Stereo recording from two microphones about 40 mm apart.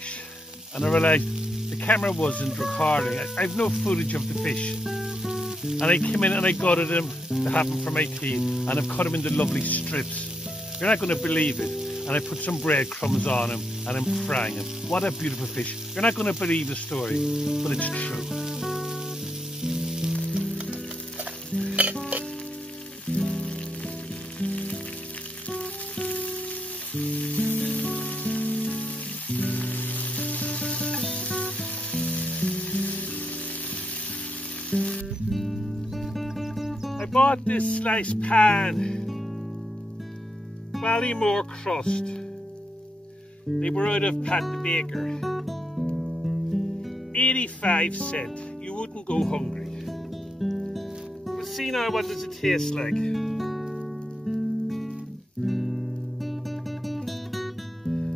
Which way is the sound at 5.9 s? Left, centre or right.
Left.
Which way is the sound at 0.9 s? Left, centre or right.
Left.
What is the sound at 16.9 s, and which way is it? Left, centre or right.
Speech, left.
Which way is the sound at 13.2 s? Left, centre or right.
Left.